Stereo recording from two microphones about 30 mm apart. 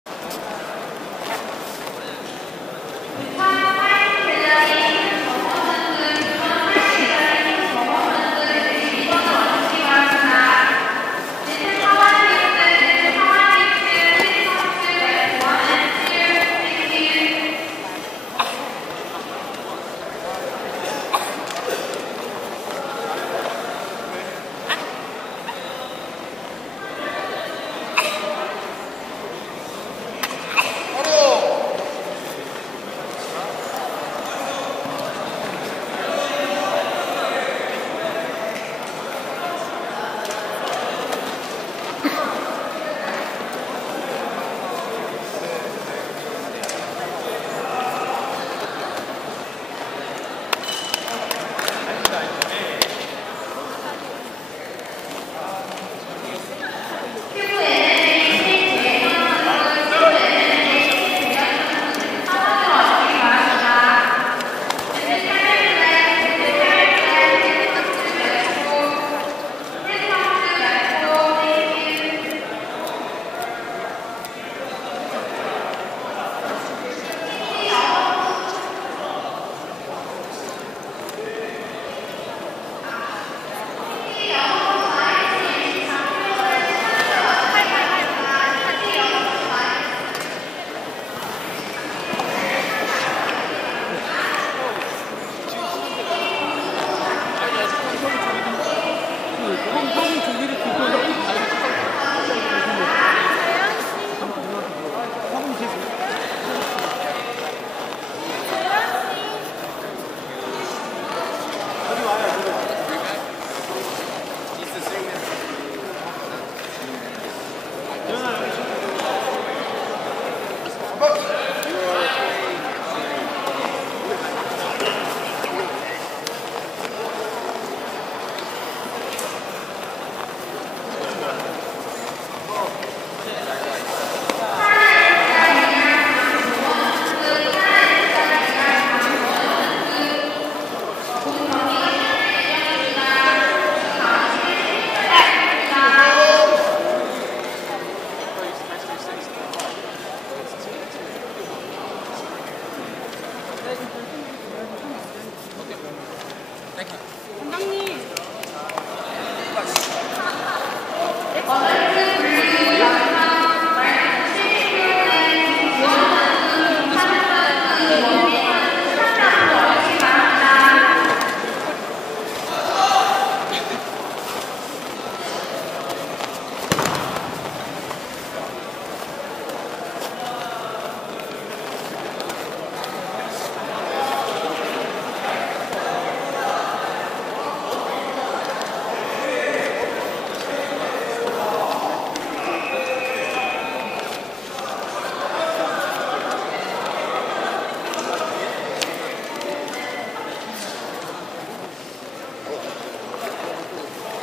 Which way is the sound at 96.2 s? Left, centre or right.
Centre.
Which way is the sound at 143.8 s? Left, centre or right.
Centre.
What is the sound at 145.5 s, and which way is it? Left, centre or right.
Music, centre.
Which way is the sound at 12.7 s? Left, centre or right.
Centre.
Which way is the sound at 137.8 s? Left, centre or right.
Centre.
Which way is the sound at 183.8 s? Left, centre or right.
Centre.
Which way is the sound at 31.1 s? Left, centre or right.
Right.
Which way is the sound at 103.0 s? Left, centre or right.
Centre.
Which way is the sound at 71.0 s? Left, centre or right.
Centre.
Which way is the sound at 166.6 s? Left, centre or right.
Centre.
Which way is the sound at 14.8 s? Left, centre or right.
Centre.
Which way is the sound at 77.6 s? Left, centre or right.
Centre.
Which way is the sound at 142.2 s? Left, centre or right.
Centre.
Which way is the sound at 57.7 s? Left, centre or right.
Centre.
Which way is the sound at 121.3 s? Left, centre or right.
Centre.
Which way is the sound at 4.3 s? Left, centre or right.
Centre.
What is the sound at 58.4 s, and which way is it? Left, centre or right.
Music, centre.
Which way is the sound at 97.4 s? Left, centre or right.
Left.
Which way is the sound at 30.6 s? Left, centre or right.
Right.